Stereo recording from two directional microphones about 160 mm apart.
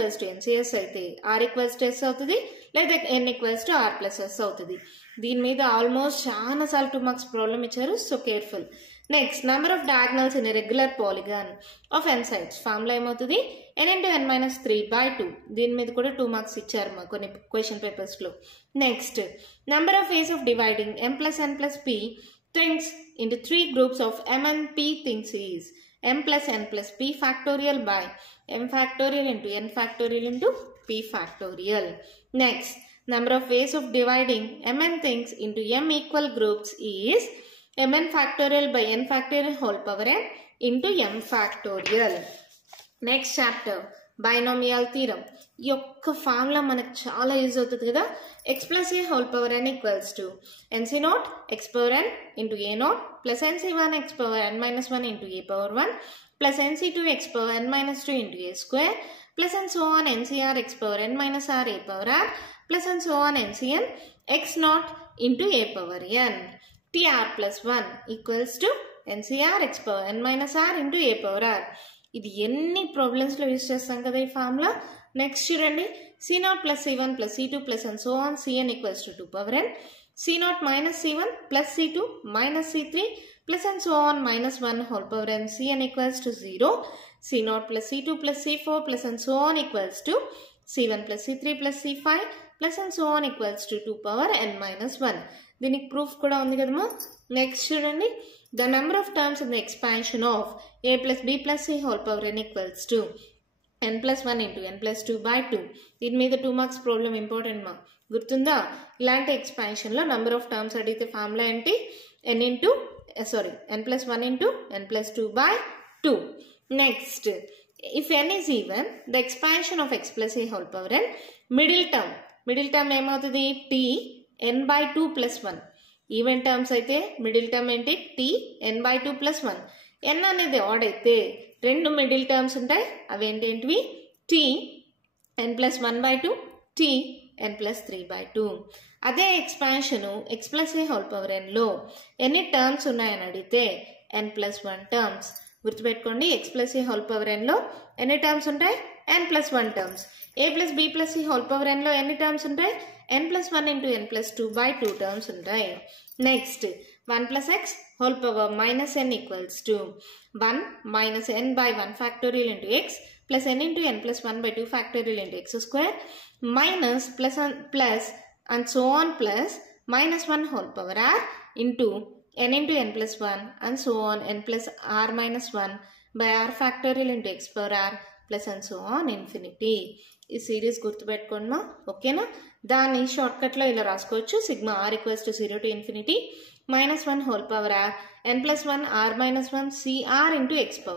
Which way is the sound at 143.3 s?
30° right (ahead or behind).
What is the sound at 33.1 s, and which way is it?
A woman's voice, 35° right (ahead or behind).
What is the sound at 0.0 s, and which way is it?
A woman's voice, 35° right (ahead or behind).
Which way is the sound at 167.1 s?
30° right (ahead or behind).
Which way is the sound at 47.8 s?
30° right (ahead or behind).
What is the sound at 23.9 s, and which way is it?
A woman's voice, 35° right (ahead or behind).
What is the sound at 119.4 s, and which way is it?
A woman's voice, 30° right (ahead or behind).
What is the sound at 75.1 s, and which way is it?
A woman's voice, 35° right (ahead or behind).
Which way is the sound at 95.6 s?
25° right (ahead or behind).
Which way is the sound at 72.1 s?
40° right (ahead or behind).